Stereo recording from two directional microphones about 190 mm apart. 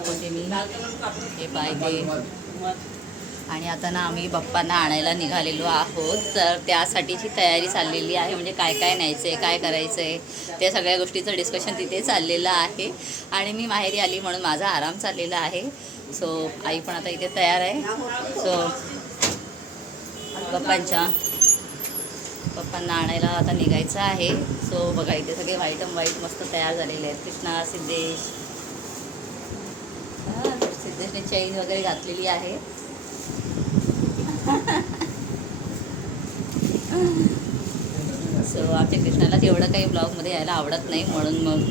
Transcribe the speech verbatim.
होते मी हे पाहिजे. आणि आता ना आम्ही बाप्पांना आणायला निघालेलो आहोत, तर त्यासाठीची तयारी चाललेली आहे. म्हणजे काय काय न्यायचं आहे, काय करायचं आहे, त्या सगळ्या गोष्टीचं डिस्कशन तिथे चाललेलं आहे. आणि मी माहेरी आली म्हणून माझा आराम चाललेला आहे. सो आई पण आता इथे तयार आहे. सो बाप्पांच्या पप्पांना आणायला आता निघायचं आहे. सो बघा इथे सगळे व्हाईट अँड व्हाईट मस्त तयार झालेले आहेत. कृष्णा, सिद्धेश, सिद्धेशने चैन वगैरे घातलेली आहे. सो आमच्या कृष्णाला तेवढं काही ब्लॉगमध्ये यायला आवडत नाही, म्हणून मग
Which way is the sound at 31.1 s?
15° right (ahead or behind).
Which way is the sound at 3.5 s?
5° right (ahead or behind).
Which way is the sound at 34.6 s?
10° right (ahead or behind).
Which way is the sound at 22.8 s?
Centre (ahead or behind).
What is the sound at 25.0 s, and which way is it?
Speech, 10° right (ahead or behind).